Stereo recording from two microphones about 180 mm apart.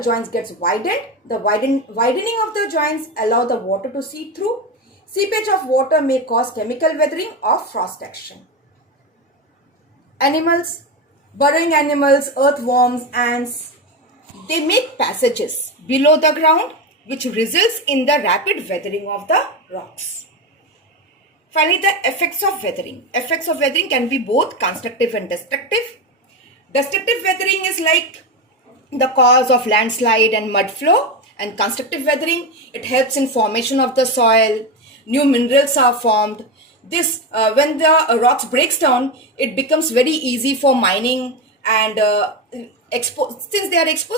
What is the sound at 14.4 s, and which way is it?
A woman's voice, 70° left (ahead or behind).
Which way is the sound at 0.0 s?
55° left (ahead or behind).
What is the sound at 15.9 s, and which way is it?
A woman's voice, 90° left.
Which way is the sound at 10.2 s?
55° left (ahead or behind).